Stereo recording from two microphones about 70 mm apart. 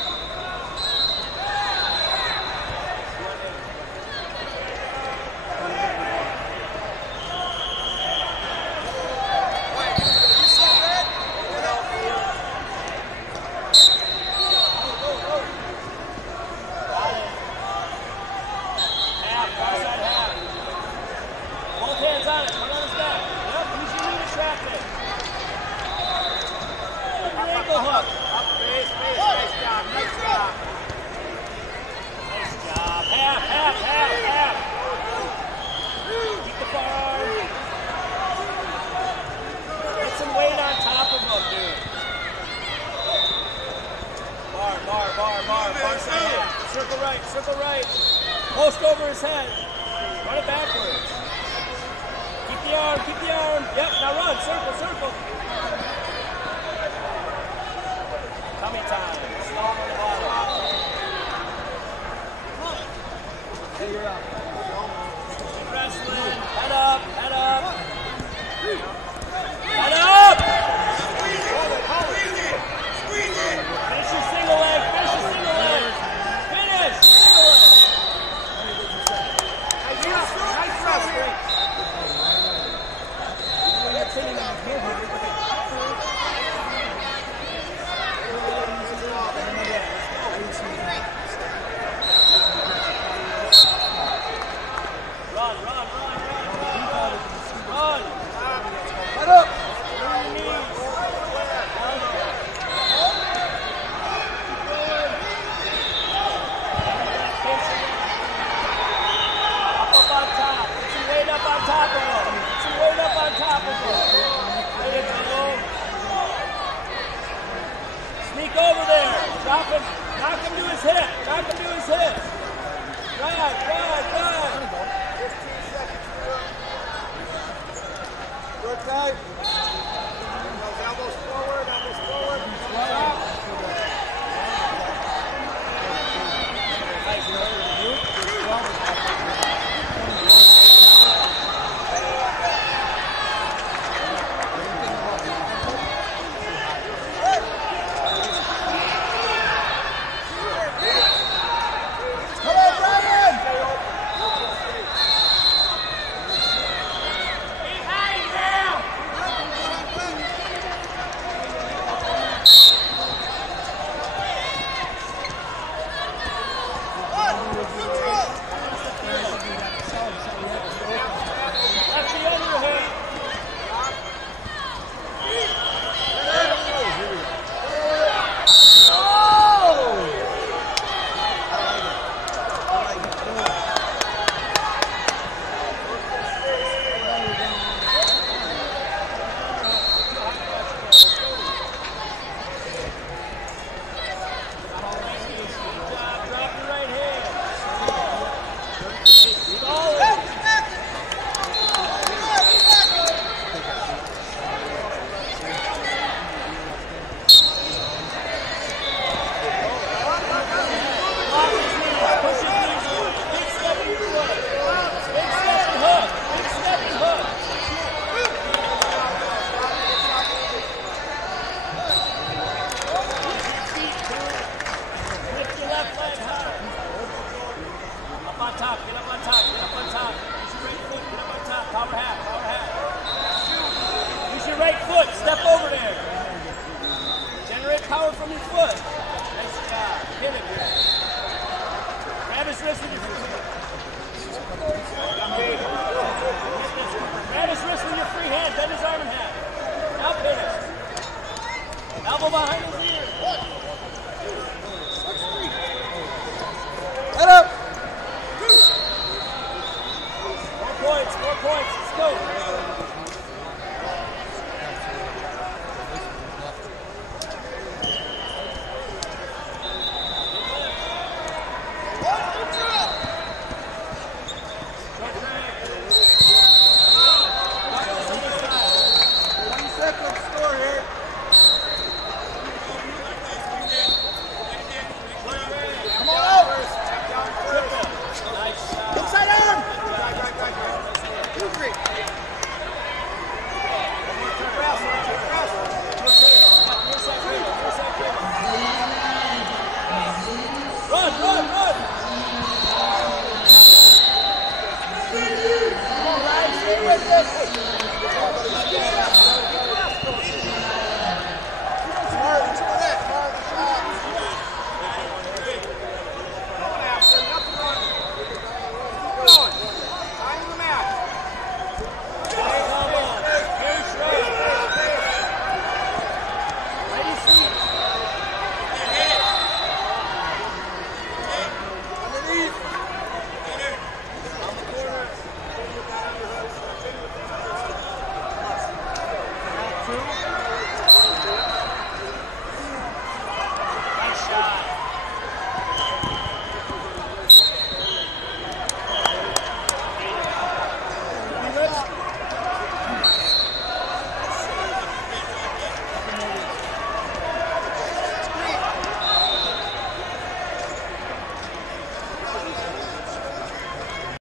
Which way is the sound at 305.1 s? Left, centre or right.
Right.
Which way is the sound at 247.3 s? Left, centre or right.
Right.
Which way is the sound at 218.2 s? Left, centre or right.
Right.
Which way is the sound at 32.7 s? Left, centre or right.
Right.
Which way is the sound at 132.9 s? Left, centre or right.
Left.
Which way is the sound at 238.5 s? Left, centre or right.
Right.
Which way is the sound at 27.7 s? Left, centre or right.
Right.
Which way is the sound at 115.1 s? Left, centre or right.
Right.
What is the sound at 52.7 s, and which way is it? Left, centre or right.
Speech, right.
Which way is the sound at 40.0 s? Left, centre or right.
Right.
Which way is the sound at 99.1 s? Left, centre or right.
Right.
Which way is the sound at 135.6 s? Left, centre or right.
Right.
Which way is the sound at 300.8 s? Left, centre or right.
Right.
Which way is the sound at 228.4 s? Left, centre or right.
Right.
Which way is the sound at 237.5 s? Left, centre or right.
Right.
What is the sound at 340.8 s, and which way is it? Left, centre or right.
Basketball bounce, left.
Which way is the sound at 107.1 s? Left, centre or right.
Right.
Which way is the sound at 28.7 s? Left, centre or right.
Left.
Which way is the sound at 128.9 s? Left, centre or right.
Right.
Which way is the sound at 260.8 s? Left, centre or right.
Right.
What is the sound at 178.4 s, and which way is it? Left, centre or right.
Basketball bounce, centre.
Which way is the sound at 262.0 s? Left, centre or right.
Right.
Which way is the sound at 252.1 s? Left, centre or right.
Right.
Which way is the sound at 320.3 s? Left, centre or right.
Left.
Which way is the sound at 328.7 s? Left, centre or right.
Centre.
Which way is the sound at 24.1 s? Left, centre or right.
Right.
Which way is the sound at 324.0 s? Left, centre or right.
Right.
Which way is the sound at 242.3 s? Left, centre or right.
Right.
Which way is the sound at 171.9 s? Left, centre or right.
Right.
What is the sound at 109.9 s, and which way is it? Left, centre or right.
Basketball bounce, right.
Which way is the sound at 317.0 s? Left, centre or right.
Right.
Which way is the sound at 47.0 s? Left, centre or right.
Right.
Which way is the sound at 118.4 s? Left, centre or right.
Right.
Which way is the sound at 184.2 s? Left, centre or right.
Centre.